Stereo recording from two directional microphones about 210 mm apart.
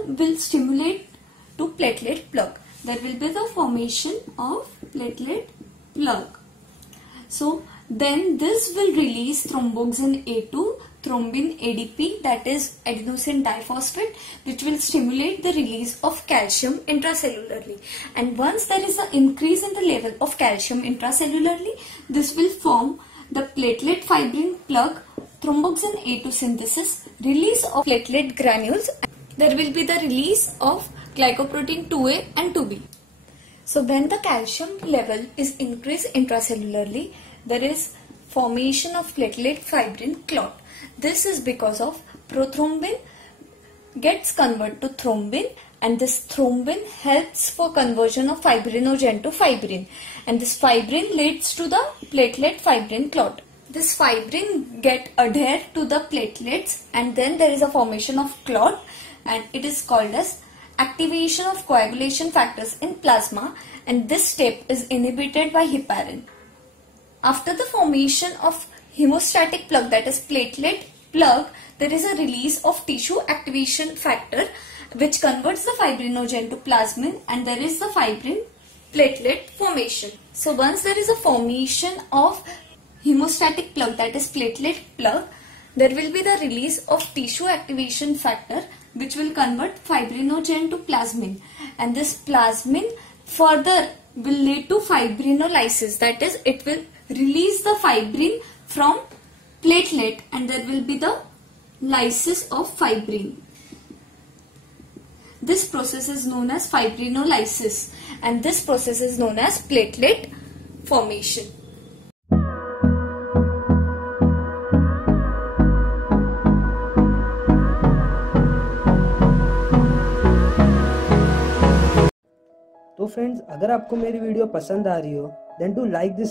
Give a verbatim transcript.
will stimulate to platelet plug. There will be the formation of platelet plug. So then this will release thromboxane A two, thrombin A D P, that is adenosine diphosphate, which will stimulate the release of calcium intracellularly. And once there is an increase in the level of calcium intracellularly, this will form the platelet fibrin plug, thromboxane A two synthesis, release of platelet granules. There will be the release of glycoprotein two A and two B. So when the calcium level is increased intracellularly, there is formation of platelet fibrin clot. This is because of prothrombin gets converted to thrombin, and this thrombin helps for conversion of fibrinogen to fibrin, and this fibrin leads to the platelet fibrin clot. This fibrin get adhered to the platelets, and then there is a formation of clot, and it is called as activation of coagulation factors in plasma, and this step is inhibited by heparin. After the formation of hemostatic plug, that is platelet plug, there is a release of tissue activation factor which converts the fibrinogen to plasmin, and there is the fibrin platelet formation. So once there is a formation of hemostatic plug, that is platelet plug, there will be the release of tissue activation factor which will convert fibrinogen to plasmin, and this plasmin further will lead to fibrinolysis, that is it will release the fibrin from platelet, and there will be the lysis of fibrin. This process is known as fibrinolysis, and this process is known as platelet formation. तो friends, अगर आपको मेरी video पसंद आ रही हो, then do like this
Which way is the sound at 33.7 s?
35° left (ahead or behind).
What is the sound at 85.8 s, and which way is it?
A woman's voice, 45° left (ahead or behind).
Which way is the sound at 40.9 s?
45° left (ahead or behind).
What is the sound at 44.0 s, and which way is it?
A woman's voice, 35° left (ahead or behind).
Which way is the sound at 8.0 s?
25° left (ahead or behind).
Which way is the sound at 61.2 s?
30° left (ahead or behind).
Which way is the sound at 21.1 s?
30° left (ahead or behind).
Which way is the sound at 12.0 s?
30° left (ahead or behind).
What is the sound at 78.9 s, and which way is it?
A woman's voice, 45° left (ahead or behind).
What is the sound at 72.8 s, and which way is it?
A woman's voice, 40° left (ahead or behind).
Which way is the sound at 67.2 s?
40° left (ahead or behind).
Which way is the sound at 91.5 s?
30° left (ahead or behind).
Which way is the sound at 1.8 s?
40° left (ahead or behind).